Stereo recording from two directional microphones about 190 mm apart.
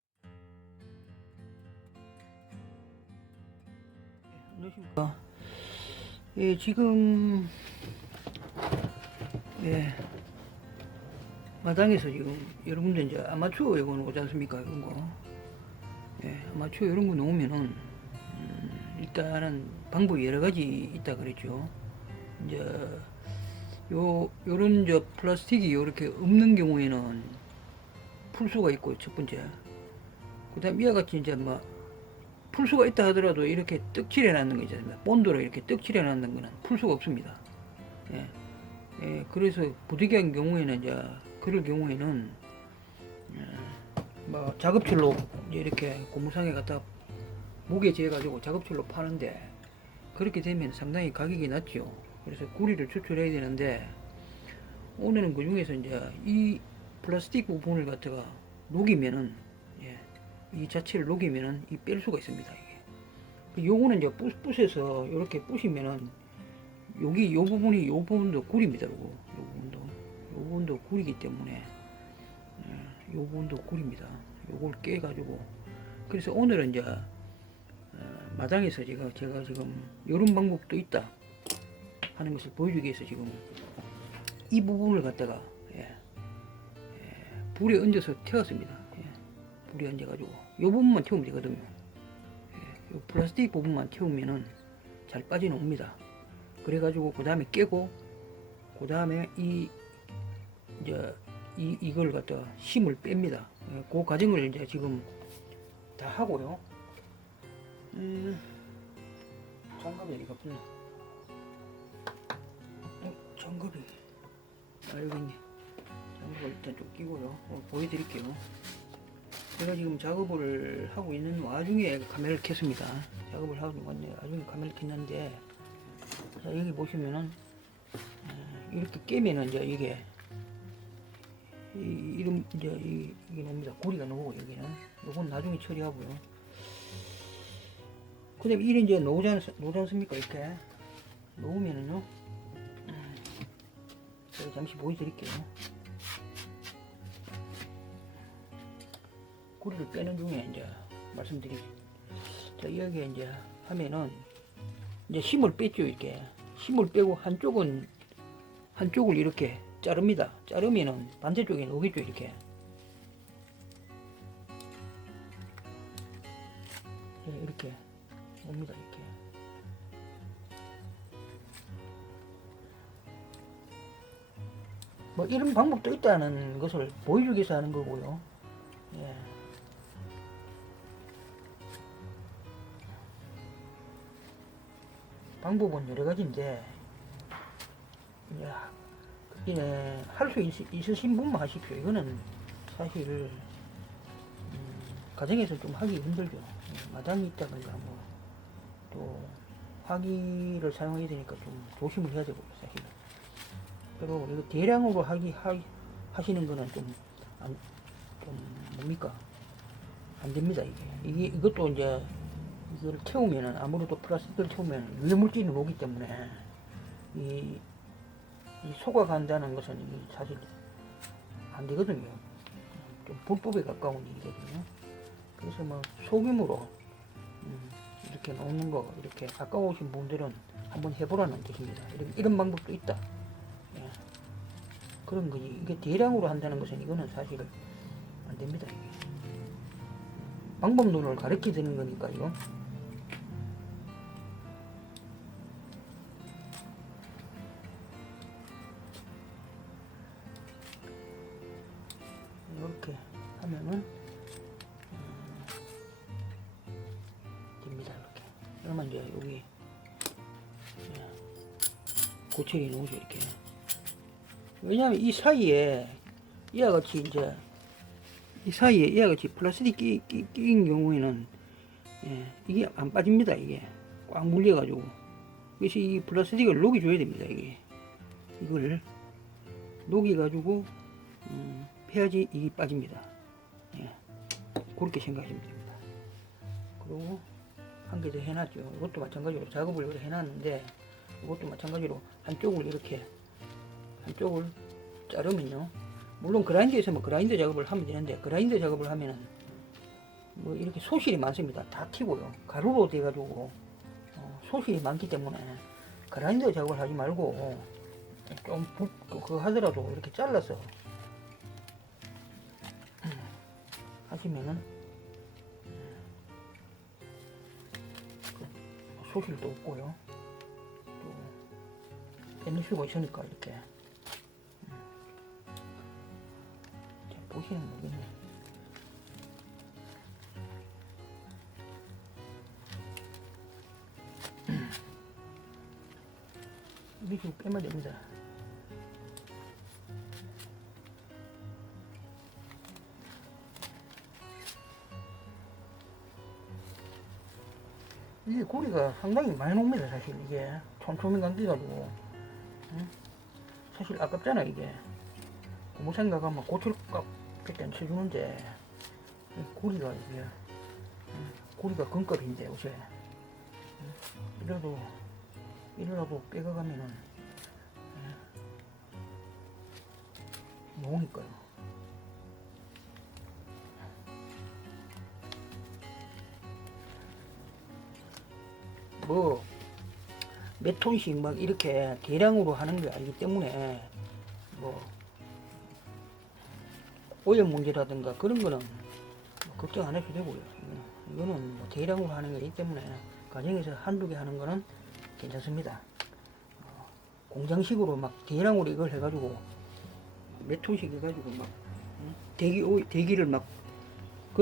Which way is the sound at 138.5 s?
40° right (ahead or behind).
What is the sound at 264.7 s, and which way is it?
Speech, 30° right (ahead or behind).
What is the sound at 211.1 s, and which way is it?
Speech, 25° right (ahead or behind).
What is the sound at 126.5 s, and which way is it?
Speech, 30° right (ahead or behind).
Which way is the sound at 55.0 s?
55° right (ahead or behind).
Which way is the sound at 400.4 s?
45° right (ahead or behind).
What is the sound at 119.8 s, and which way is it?
Speech, 40° right (ahead or behind).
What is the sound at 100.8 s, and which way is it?
Speech, 50° right (ahead or behind).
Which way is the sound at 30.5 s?
50° right (ahead or behind).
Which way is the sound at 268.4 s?
40° right (ahead or behind).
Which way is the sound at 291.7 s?
30° right (ahead or behind).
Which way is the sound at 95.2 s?
50° right (ahead or behind).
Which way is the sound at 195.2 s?
25° right (ahead or behind).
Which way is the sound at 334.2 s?
15° right (ahead or behind).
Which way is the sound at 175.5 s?
20° right (ahead or behind).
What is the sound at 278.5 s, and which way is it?
Speech, 40° right (ahead or behind).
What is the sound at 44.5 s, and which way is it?
Speech, 40° right (ahead or behind).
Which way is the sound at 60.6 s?
50° right (ahead or behind).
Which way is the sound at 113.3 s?
45° right (ahead or behind).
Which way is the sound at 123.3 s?
35° right (ahead or behind).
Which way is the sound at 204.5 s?
25° right (ahead or behind).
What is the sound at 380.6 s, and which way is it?
Speech, 25° right (ahead or behind).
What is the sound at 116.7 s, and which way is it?
Speech, 40° right (ahead or behind).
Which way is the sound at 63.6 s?
50° right (ahead or behind).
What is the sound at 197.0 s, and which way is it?
Speech, 25° right (ahead or behind).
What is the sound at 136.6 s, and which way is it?
Music, 35° right (ahead or behind).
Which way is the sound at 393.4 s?
20° right (ahead or behind).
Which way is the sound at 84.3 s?
50° right (ahead or behind).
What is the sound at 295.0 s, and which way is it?
Speech, 30° right (ahead or behind).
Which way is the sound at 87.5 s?
50° right (ahead or behind).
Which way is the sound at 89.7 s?
50° right (ahead or behind).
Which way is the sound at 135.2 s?
30° right (ahead or behind).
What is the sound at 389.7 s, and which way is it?
Speech, 25° right (ahead or behind).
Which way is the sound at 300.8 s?
30° right (ahead or behind).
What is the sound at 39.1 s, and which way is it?
Speech, 50° right (ahead or behind).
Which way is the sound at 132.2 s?
40° right (ahead or behind).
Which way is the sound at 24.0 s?
50° right (ahead or behind).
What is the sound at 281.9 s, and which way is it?
Speech, 40° right (ahead or behind).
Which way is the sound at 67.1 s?
50° right (ahead or behind).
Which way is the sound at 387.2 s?
25° right (ahead or behind).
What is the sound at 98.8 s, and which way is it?
Speech, 45° right (ahead or behind).